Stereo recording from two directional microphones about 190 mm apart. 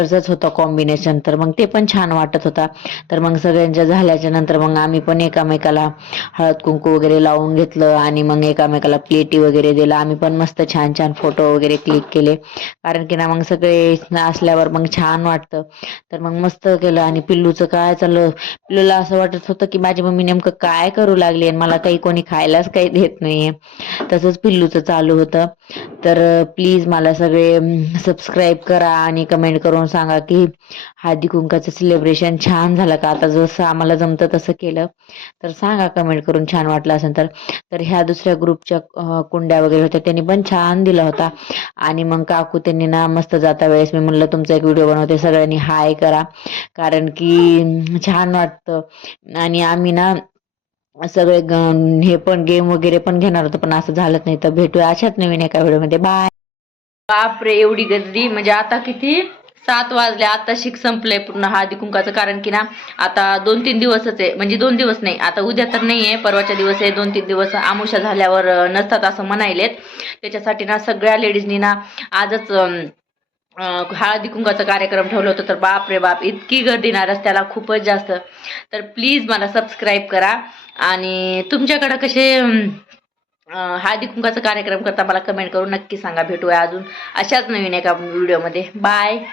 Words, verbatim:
होतं कॉम्बिनेशन, तर मग ते पण छान वाटत होता. तर मग सगळ्यांच्या झाल्याच्या नंतर मग आम्ही पण एकामेकाला हळद कुंकू वगैरे लावून घेतलं आणि मग एकामेकाला प्लेटी वगैरे दिला. आम्ही पण मस्त छान छान फोटो वगैरे क्लिक केले, कारण की ना मग सगळे असल्यावर मग छान वाटतं. तर मग मस्त केलं. आणि पिल्लूचं काय चाललं, पिल्लूला असं वाटत होतं की माझी मम्मी नेमकं काय करू लागली आणि मला काही कोणी खायलाच काही देत नाहीये. तसंच पिल्लूचं चालू होतं. तर प्लीज मला सगळे सबस्क्राईब करा आणि कमेंट करून सांगा की हळदी कुंकाचं सेलिब्रेशन छान झालं का, आता जसं आम्हाला जमतं तसं केलं तर सांगा कमेंट करून, छान वाटलं असेल तर. तर ह्या दुसऱ्या ग्रुपच्या कुंड्या वगैरे होत्या, त्यांनी पण छान दिला होता. आणि मग काकू त्यांनी ना मस्त जाता वेळेस मी म्हणलं तुमचा एक व्हिडिओ बनवते, सगळ्यांनी हाय करा, कारण की छान वाटतं. आणि आम्ही ना सगळे हे पण गेम वगैरे पण घेणार होतो, पण असं झालंच नाही. तर भेटूया अशाच नवीन एका व्हिडिओमध्ये. बाय. बापरे, एवढी गर्दी, म्हणजे आता किती सात वाजले, आता शिक संपलंय पूर्ण हळदी कुंकाचं. कारण की ना आता दोन तीन दिवसच आहे, म्हणजे दोन दिवस नाही, आता उद्या तर नाही आहे, परवाच्या दिवस आहे. दोन तीन दिवस आमुषा झाल्यावर नसतात असं म्हणायलेत. त्याच्यासाठी ना सगळ्या लेडीजनी ना आजच हळदी कुंकाचा कार्यक्रम ठेवलं होतं. तर बाप रे बाप, इतकी गर्दी ना रस्त्याला, खूपच जास्त. तर प्लीज मला सबस्क्राईब करा आणि तुमच्याकडं कसे हळदी कुंकाचा कार्यक्रम करता मला कमेंट करून नक्की सांगा. भेटूया अजून अशाच नवीन एका व्हिडिओमध्ये. बाय.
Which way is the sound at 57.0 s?
Centre (ahead or behind).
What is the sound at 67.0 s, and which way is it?
A woman's voice, centre (ahead or behind).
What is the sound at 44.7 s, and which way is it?
Speech, 40° left (ahead or behind).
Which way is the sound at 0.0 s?
40° left (ahead or behind).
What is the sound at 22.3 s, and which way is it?
A woman's voice, 45° left (ahead or behind).